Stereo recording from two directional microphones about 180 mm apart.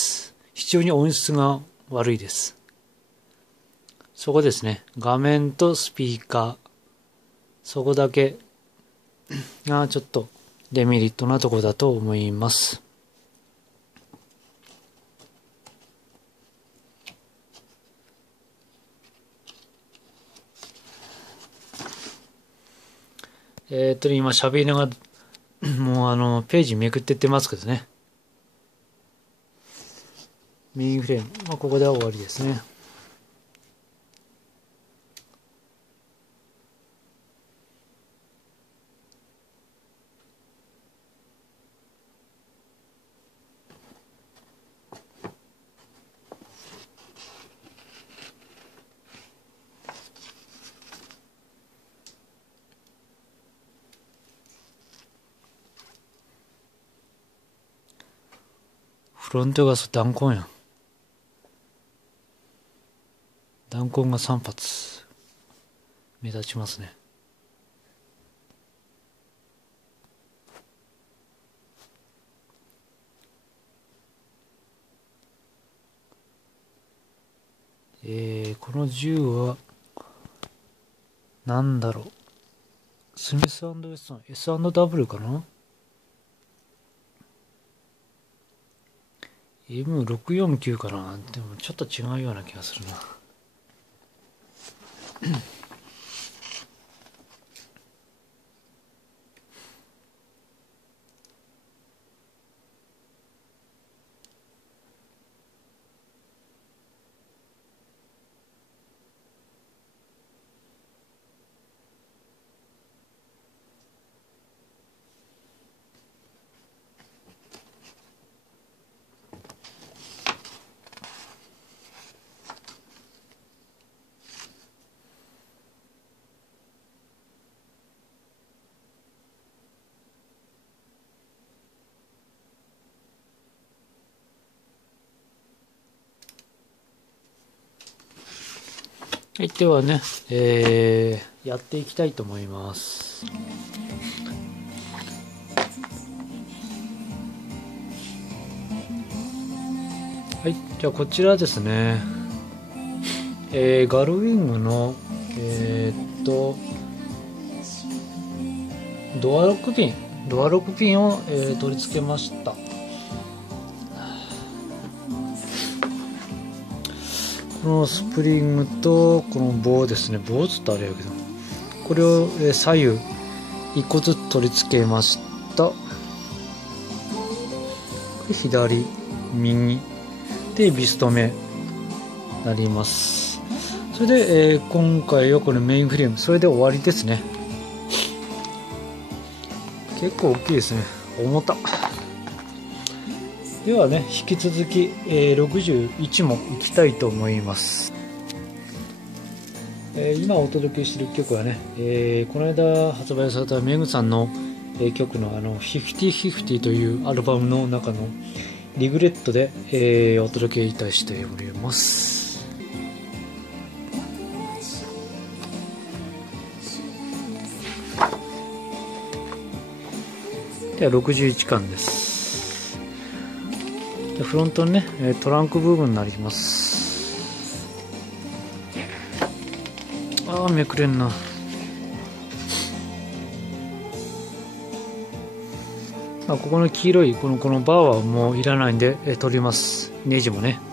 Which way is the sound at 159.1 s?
30° left (ahead or behind).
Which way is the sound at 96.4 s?
10° left (ahead or behind).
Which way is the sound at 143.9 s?
20° left (ahead or behind).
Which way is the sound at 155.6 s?
25° left (ahead or behind).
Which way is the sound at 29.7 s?
15° left (ahead or behind).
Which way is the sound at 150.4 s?
10° left (ahead or behind).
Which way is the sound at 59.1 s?
Centre (ahead or behind).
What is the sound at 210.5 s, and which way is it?
Speech, 25° left (ahead or behind).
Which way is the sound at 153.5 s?
Centre (ahead or behind).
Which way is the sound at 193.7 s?
35° left (ahead or behind).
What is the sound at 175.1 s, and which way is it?
Music, 20° left (ahead or behind).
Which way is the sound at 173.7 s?
30° left (ahead or behind).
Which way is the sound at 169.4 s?
15° left (ahead or behind).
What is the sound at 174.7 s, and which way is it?
Speech, 20° left (ahead or behind).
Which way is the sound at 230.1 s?
10° left (ahead or behind).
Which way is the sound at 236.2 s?
10° left (ahead or behind).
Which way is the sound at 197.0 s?
15° left (ahead or behind).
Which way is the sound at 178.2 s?
20° left (ahead or behind).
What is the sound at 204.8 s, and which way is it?
Speech, 40° left (ahead or behind).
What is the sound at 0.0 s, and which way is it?
Speech, centre (ahead or behind).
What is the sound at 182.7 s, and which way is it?
Speech, 35° left (ahead or behind).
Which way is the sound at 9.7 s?
20° left (ahead or behind).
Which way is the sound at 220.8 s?
10° left (ahead or behind).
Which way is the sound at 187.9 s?
35° left (ahead or behind).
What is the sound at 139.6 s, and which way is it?
Speech, 40° left (ahead or behind).